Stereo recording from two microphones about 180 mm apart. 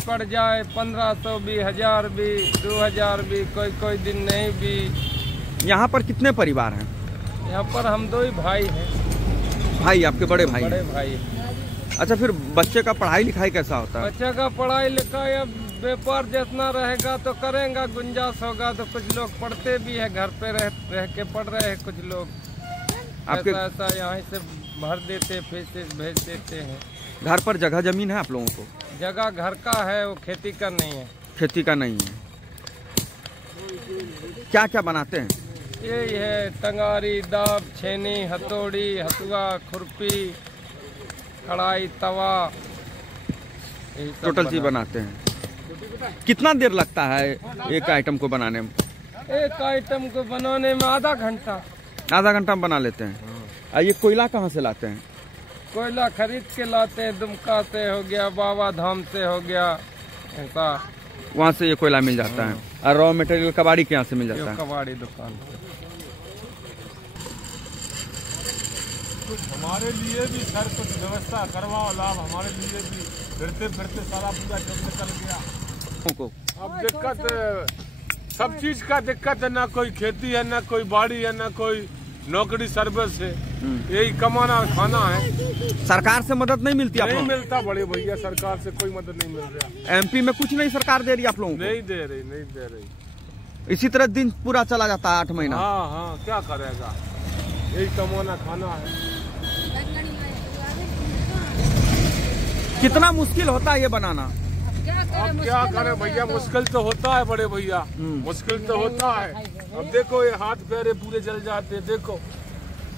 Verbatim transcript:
पड़ जाए पंद्रह सौ भी, हजार भी, दो हजार भी, कोई कोई दिन नहीं भी। यहाँ पर कितने परिवार हैं? यहाँ पर हम दो ही भाई हैं। भाई आपके बड़े भाई? बड़े भाई। अच्छा, फिर बच्चे का पढ़ाई लिखाई कैसा होता है? बच्चे का पढ़ाई लिखाई अब व्यापार जितना रहेगा तो करेंगे, गुंजाइश होगा तो कुछ लोग पढ़ते भी है, घर पे रह, रह के पढ़ रहे हैं कुछ लोग। आपके ऐसा, ऐसा यहाँ से भर देते, फीस भेज देते हैं। घर पर जगह जमीन है आप लोगों को? जगह घर का है, वो खेती का नहीं है। खेती का नहीं है। क्या क्या बनाते हैं? यही है टंगारी, दाब, छेनी, हथौड़ी, हथुआ, खुरपी, कढ़ाई, तवा, टोटल चीज बनाते हैं। कितना देर लगता है एक आइटम को बनाने में? एक आइटम को बनाने में आधा घंटा। आधा घंटा में बना लेते हैं। ये कोयला कहाँ से लाते हैं? कोयला खरीद के लाते हैं, दुमका से हो गया, बाबा धाम से हो गया, ऐसा वहाँ से ये कोयला मिल जाता है। और रॉ मटेरियल कबाड़ी के यहाँ से मिल जाता है? कबाड़ी दुकान से। हमारे लिए भी सर कुछ व्यवस्था करवाओ, लाभ हमारे लिए भी। फिरते फिरते सारा पूरा जब निकल गया। अब दिक्कत सब चीज का दिक्कत है, ना कोई खेती है, ना कोई बाड़ी है, ना कोई नौकरी सर्विस है, यही कमाना खाना है। सरकार से मदद नहीं मिलती? नहीं मिलता बड़े भैया, सरकार से कोई मदद नहीं मिल रहा। एमपी में कुछ नहीं सरकार दे रही आप लोगों को? नहीं दे रही, नहीं दे रही। इसी तरह दिन पूरा चला जाता है आठ महीना? हाँ हाँ, क्या करेगा, यही कमाना खाना है। कितना मुश्किल होता है ये बनाना? अब क्या करें भैया, मुश्किल तो होता है बड़े भैया, मुश्किल तो होता है। अब देखो ये हाथ पैर पूरे जल जाते, देखो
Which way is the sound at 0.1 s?
5° left (ahead or behind).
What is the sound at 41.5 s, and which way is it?
Speech, 10° left (ahead or behind).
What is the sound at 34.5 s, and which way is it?
Speech, 5° left (ahead or behind).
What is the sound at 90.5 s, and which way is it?
Speech, 5° left (ahead or behind).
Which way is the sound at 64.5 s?
10° left (ahead or behind).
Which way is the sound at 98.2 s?
15° right (ahead or behind).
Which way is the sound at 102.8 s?
10° left (ahead or behind).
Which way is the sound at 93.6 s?
5° left (ahead or behind).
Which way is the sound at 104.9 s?
60° left (ahead or behind).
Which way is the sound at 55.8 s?
10° left (ahead or behind).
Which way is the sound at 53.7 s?
15° right (ahead or behind).